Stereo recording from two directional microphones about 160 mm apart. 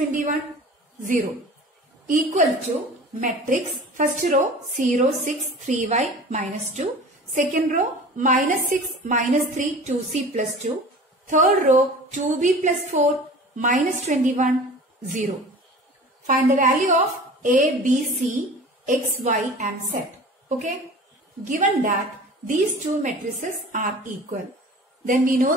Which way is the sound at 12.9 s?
45° right (ahead or behind).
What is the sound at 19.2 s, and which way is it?
A woman's voice, 50° right (ahead or behind).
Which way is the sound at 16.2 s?
55° right (ahead or behind).